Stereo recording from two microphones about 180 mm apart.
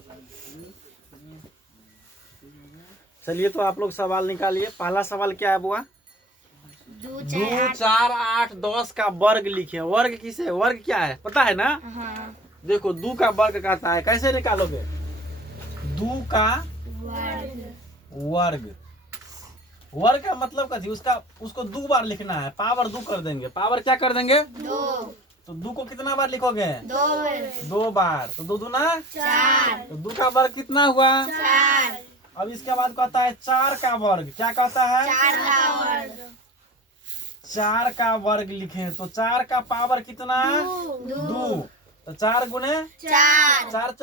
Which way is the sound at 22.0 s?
20° left (ahead or behind).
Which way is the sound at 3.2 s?
10° left (ahead or behind).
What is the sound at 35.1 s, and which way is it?
Speech, 45° right (ahead or behind).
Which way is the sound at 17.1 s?
45° right (ahead or behind).